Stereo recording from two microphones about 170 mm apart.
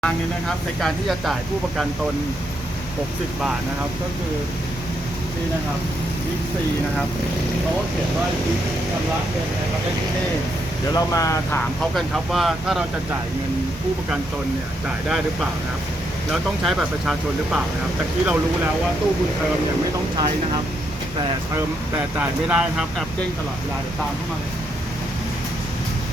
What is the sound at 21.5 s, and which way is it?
Speech, 10° right (ahead or behind).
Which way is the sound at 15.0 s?
Centre (ahead or behind).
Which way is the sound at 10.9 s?
20° left (ahead or behind).